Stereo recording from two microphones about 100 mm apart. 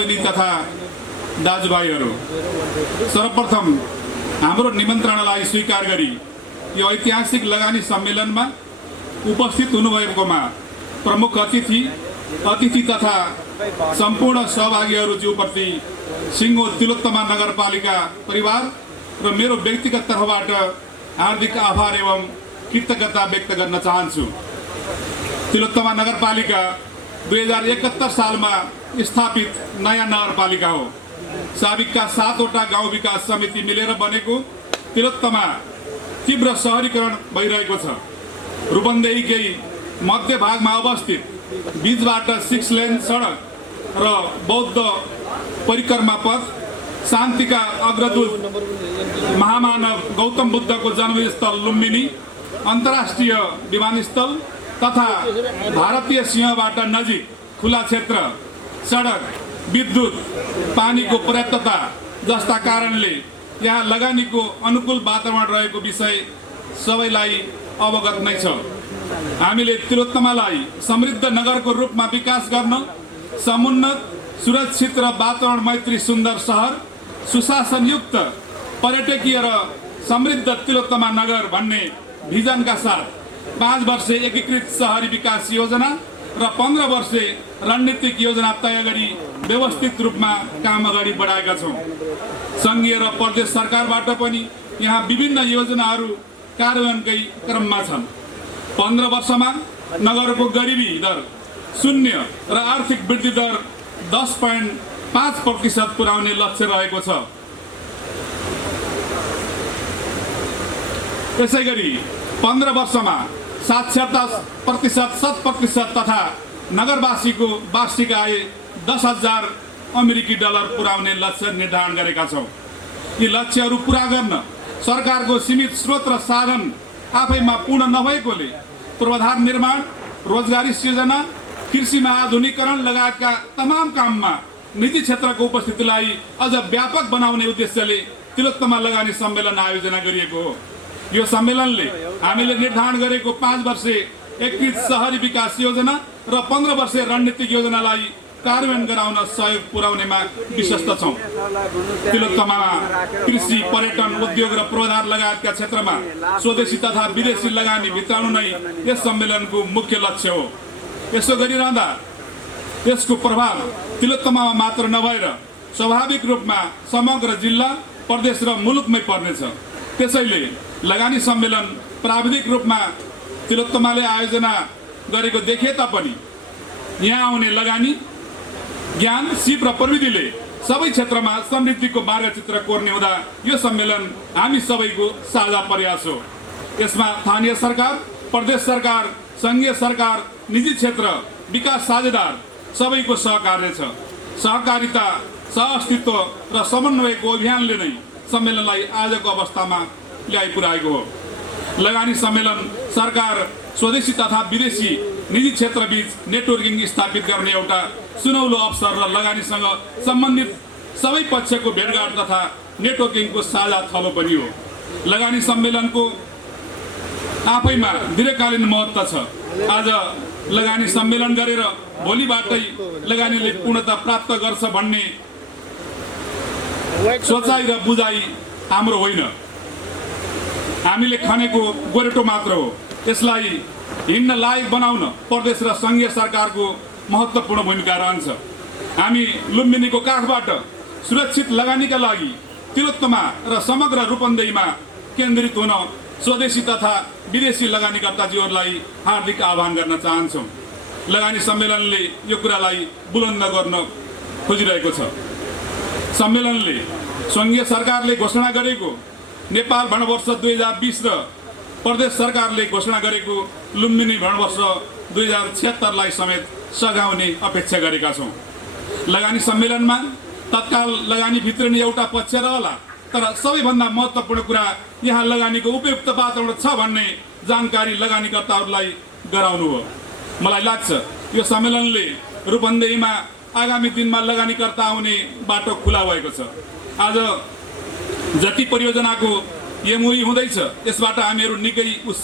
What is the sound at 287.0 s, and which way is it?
A man's voice, 60° left (ahead or behind).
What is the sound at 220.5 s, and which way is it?
A man's voice, 60° left (ahead or behind).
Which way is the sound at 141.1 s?
60° left (ahead or behind).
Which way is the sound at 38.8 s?
60° left (ahead or behind).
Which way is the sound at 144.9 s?
65° left (ahead or behind).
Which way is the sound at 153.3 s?
60° left (ahead or behind).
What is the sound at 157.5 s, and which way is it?
A man's voice, 60° left (ahead or behind).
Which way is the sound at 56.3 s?
60° left (ahead or behind).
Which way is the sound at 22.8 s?
60° left (ahead or behind).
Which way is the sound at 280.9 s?
60° left (ahead or behind).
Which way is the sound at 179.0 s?
60° left (ahead or behind).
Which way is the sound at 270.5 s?
60° left (ahead or behind).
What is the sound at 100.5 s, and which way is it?
A man's voice, 60° left (ahead or behind).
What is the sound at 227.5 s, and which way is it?
A man's voice, 60° left (ahead or behind).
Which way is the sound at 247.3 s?
65° left (ahead or behind).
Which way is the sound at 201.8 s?
60° left (ahead or behind).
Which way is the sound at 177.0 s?
60° left (ahead or behind).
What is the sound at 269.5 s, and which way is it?
A man's voice, 60° left (ahead or behind).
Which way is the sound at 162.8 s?
60° left (ahead or behind).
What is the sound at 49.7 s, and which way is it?
A man's voice, 60° left (ahead or behind).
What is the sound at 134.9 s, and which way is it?
A man's voice, 60° left (ahead or behind).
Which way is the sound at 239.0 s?
60° left (ahead or behind).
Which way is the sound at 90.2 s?
65° left (ahead or behind).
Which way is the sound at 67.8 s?
60° left (ahead or behind).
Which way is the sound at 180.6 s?
60° left (ahead or behind).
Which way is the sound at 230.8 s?
60° left (ahead or behind).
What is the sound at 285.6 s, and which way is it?
A man's voice, 65° left (ahead or behind).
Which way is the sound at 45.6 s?
60° left (ahead or behind).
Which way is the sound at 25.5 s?
60° left (ahead or behind).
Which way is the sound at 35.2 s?
60° left (ahead or behind).